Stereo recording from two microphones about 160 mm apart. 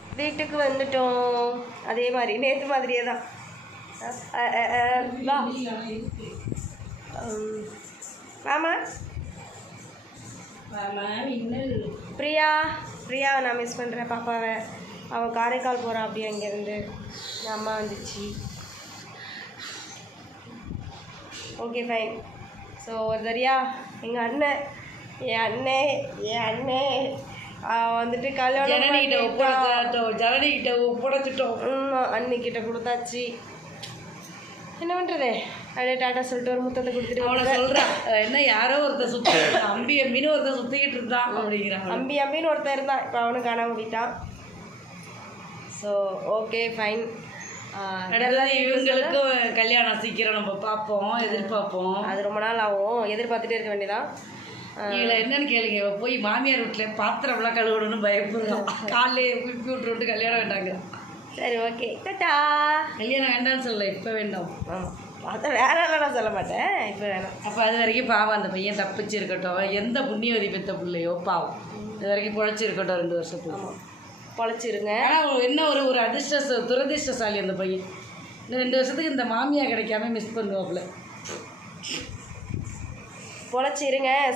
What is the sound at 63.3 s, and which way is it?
A woman's voice, 40° left (ahead or behind).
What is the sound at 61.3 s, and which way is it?
Speech, 5° left (ahead or behind).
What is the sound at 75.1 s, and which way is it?
A woman's voice, 60° left (ahead or behind).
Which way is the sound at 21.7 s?
5° left (ahead or behind).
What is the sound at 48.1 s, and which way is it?
A woman's voice, 40° left (ahead or behind).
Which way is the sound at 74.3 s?
5° left (ahead or behind).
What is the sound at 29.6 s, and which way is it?
A man's voice, 45° left (ahead or behind).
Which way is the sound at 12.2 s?
10° left (ahead or behind).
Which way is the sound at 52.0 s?
5° left (ahead or behind).